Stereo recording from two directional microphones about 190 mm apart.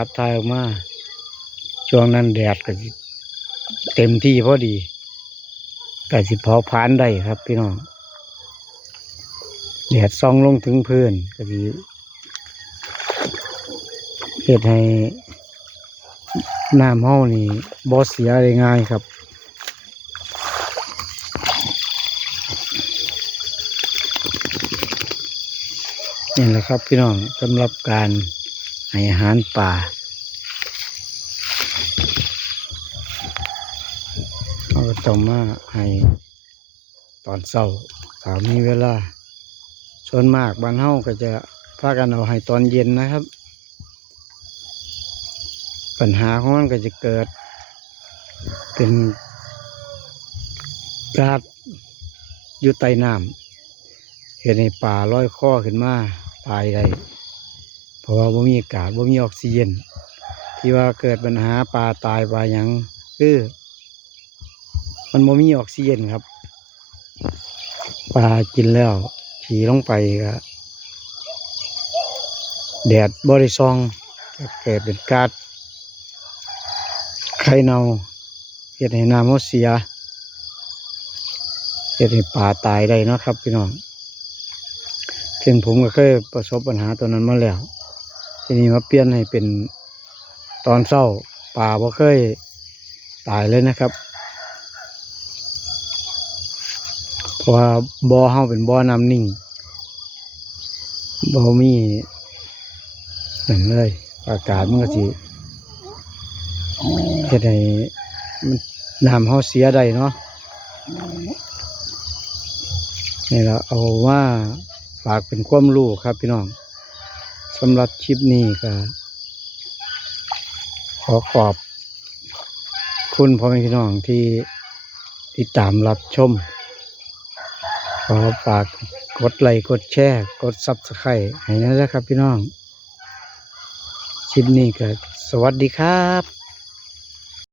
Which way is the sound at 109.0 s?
5° right (ahead or behind).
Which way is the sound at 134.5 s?
5° right (ahead or behind).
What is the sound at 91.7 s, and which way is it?
Cricket, 10° right (ahead or behind).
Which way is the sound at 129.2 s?
10° right (ahead or behind).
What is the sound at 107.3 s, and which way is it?
Cricket, 10° right (ahead or behind).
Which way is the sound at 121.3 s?
15° right (ahead or behind).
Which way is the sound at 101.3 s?
5° right (ahead or behind).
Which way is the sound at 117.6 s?
5° right (ahead or behind).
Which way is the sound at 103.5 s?
5° right (ahead or behind).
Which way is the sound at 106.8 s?
10° left (ahead or behind).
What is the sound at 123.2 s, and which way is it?
Speech, 10° right (ahead or behind).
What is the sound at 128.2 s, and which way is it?
Cricket, 20° right (ahead or behind).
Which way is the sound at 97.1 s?
5° right (ahead or behind).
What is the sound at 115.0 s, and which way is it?
Speech, 5° right (ahead or behind).